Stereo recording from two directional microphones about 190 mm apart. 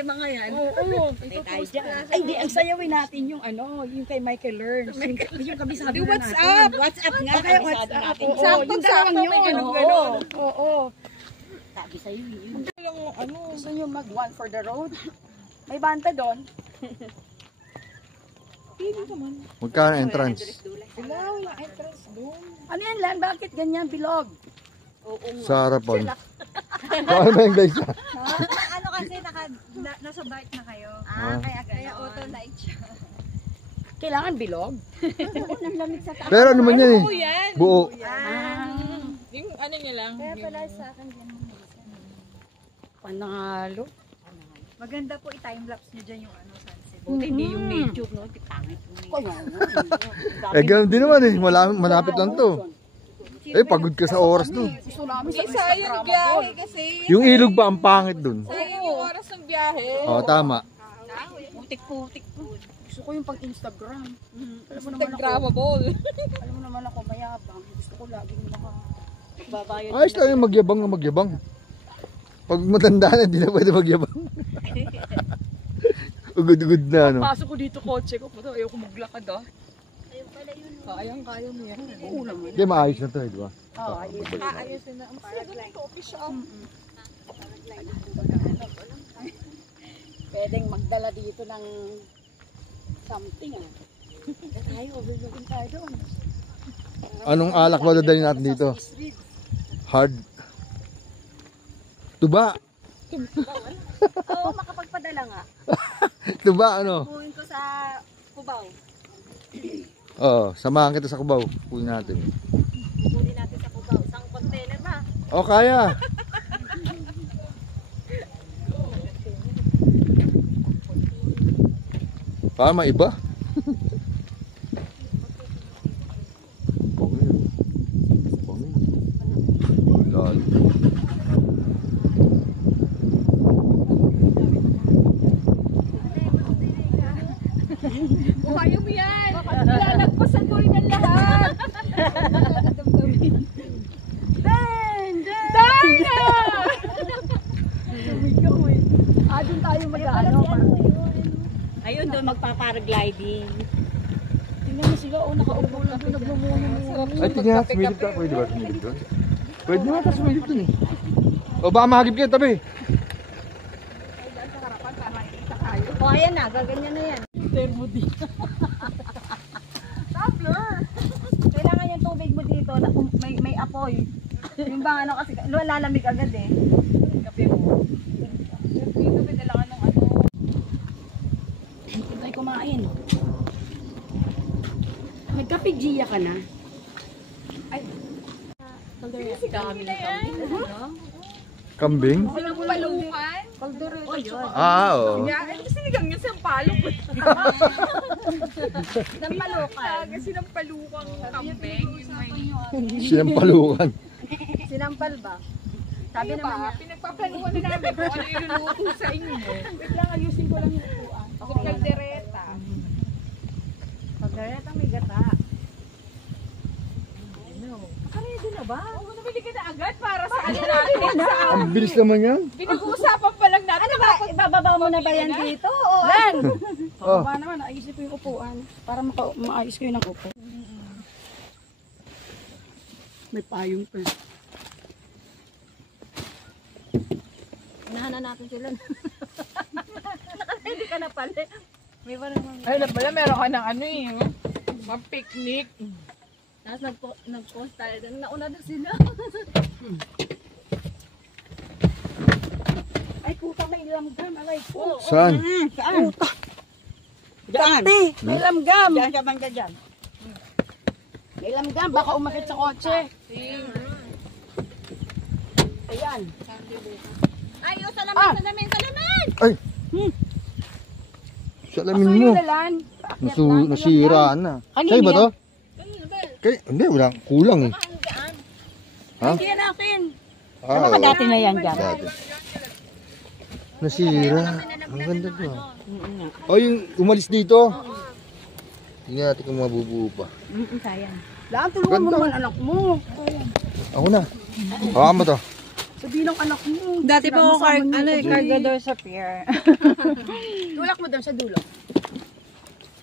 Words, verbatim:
Mga yan. Oo, oo. Ay, di, ang sayawin natin yung ano, yung kay Michael Learns. Yung, yung kabisado na natin. WhatsApp! WhatsApp nga. Okay, WhatsApp natin. Saktong dalawang yun. Oo, oo. Sabi sa'yo yun. Ano, gusto nyo mag one for the road? May banta doon. Pili naman. Magkano entrance? Wala, wala entrance doon. Ano yan lang? Bakit ganyan bilog? Sa harapan. Ano ba yung guys? Ano kasi naka, na, nasa bike na kayo. Ah, kaya kaya auto light siya. Kailangan bilog? Oo, nang lamig sa taas. Pero ano man yan eh? Buo yan. Buo. Ah. Yung ano niya lang. Kaya pala sa akin ganun. Panalo. Maganda po i-timelapse nyo dyan yung ano, sunset. Buti hindi yung nature, no? Pangit po. Eh, ganun din naman eh. Malapit lang to. Eh, pagod ka sa oras doon. Eh, sayang biyahe kasi. Yung ilog pa ang pangit doon. Sayang yung oras ng biyahe. Oo, tama. Putik-putik po. Gusto ko yung pag-Instagram. Instagramable. Alam mo naman ako, mayabang. Gusto ko laging nakababayan. Ayos lang yung magyabang na magyabang. Pag matanda na, hindi na pwede magyabang. Ugod-ugod na, no? Pasok ko dito kotse ko. Ayaw ko maglakad, ah. Ayun pala yun. Kayang-kaya mo yan. Oo naman. Hindi, maayos na ito, eh, di ba? Oo, ayos. Ayos na. Masaya doon ito, official. Pwedeng magdala dito ng something, ah. Tayo, overlooking tayo doon. Anong alak ba dadalhin natin dito? Hard. Tuba. Oo, makapagpadala nga. Tuba, ano? Puhin ko sa Cubao. Oo, samahan kita sa Cubao. Puhin natin. Puhin natin sa Cubao. Isang container ba? Oo, kaya. Para maiba. Bukayo mo yan! Lalagpasan mo rin ang lahat! Ben! Dana! Ah, doon tayo mag-ano. Ayun doon, magpaparagliding. Tingnan mo sila, o nakaupo lang doon, nagmumuna. Ay, tingnan nga, sumilip ka. Pwede ba sumilip doon? Pwede nga, sumilip doon eh. O baka mahagip kayo tabi. Diyan sa harapan para makikita tayo. O, ayan na. Gaganyan na yan. Thermody. Tabler. Kailangan yung tubig mo dito na may, may apoy. Yung bang ano kasi, lalamig agad eh. Kape mo. Dito pinalakan ng ano. Hindi tayo kumain. Nagkape-Gia ka na? Ay. Si kami na yan. Kambing? Walang palukan. Kaldereta yun. Ah, oo. Sinigang yun sa palok. Sinampalukan. Sinampalukang kambing. Sinampalukan. Sinampal ba? Sabi naman nga. Pinagpaplanuhan na namin kung ano iluluto sa inyo. Wait lang, ayusin ko lang yung upuan. Ako kaldereta. Kaldereta may gata. Nakaready na ba? Oo, nabili ka na agad para sa ano natin. Ang bilis naman yan. Pinag-uusapan pa lang natin. Ano ba? Ibababa mo na ba yan dito? Lan! Baba naman, ayusin ko yung upuan. Para maayos kayo ng upo. May payong pa. Inahanan natin sila. Nakaready ka na pala. May ba naman? Ay, na pala, meron ka ng ano eh. Mag-picnic. Tapos nag-post tayo doon. Nauna na sila. Ay, puta may lamgam. Alay po. Saan? Saan? Puta. Diyan. May lamgam. Diyan ka bangga dyan. May lamgam. Baka umakit sa kotse. Ayan. Ay, oh, salamin, ah. salamin, salamin! Ay! Hmm. Salamin mo. Nasu nasira na. Sa'yo ba to? Kay, hindi, wala. Kulang eh. Ha? Hindi yan akin. Ah, baka dati na yan dyan. Dati. Nasira. Ang ganda to. O, oh, yung umalis dito. Hindi natin kung mabubuo pa. Mm, sayang. Lahat, tulungan mo naman anak mo. Ako na. Hawakan mo to. Sabihin ng anak mo. Dati pa ako ano, cargador sa pier. Tulak mo doon sa dulo.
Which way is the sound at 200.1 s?
5° right (ahead or behind).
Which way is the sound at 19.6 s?
20° left (ahead or behind).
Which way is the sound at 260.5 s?
60° left (ahead or behind).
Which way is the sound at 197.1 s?
10° left (ahead or behind).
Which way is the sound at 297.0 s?
55° right (ahead or behind).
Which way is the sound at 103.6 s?
35° right (ahead or behind).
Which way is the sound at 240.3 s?
5° right (ahead or behind).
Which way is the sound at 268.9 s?
60° right (ahead or behind).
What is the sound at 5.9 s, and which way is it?
Speech, 45° right (ahead or behind).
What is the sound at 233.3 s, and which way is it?
Speech, 65° right (ahead or behind).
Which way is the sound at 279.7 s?
60° left (ahead or behind).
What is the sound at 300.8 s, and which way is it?
Speech, 60° left (ahead or behind).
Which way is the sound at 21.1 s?
35° right (ahead or behind).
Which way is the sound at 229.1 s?
30° left (ahead or behind).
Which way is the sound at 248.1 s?
30° left (ahead or behind).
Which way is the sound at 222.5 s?
30° left (ahead or behind).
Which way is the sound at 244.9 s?
45° left (ahead or behind).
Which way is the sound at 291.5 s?
10° right (ahead or behind).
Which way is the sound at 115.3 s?
25° left (ahead or behind).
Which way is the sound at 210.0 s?
35° left (ahead or behind).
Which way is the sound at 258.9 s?
35° left (ahead or behind).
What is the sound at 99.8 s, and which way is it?
Cricket, 25° left (ahead or behind).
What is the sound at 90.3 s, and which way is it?
Speech, 25° right (ahead or behind).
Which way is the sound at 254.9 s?
30° left (ahead or behind).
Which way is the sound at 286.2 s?
40° left (ahead or behind).